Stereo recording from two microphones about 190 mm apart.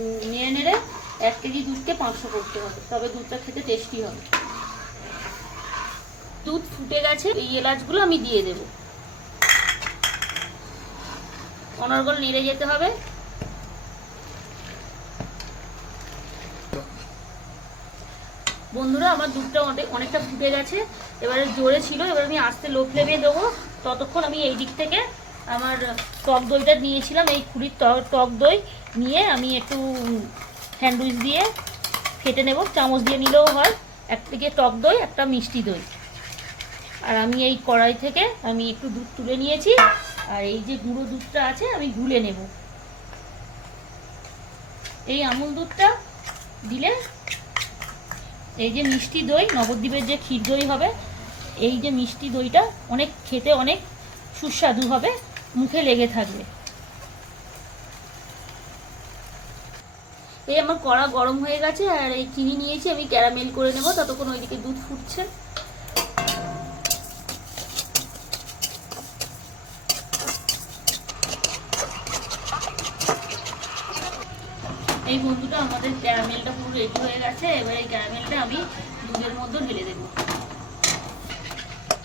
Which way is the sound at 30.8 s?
35° right (ahead or behind).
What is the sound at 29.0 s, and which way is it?
Speech, 40° right (ahead or behind).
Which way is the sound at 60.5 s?
20° right (ahead or behind).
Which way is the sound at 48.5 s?
45° right (ahead or behind).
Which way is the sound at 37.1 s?
45° right (ahead or behind).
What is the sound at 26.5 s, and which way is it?
Speech, 40° right (ahead or behind).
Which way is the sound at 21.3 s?
15° right (ahead or behind).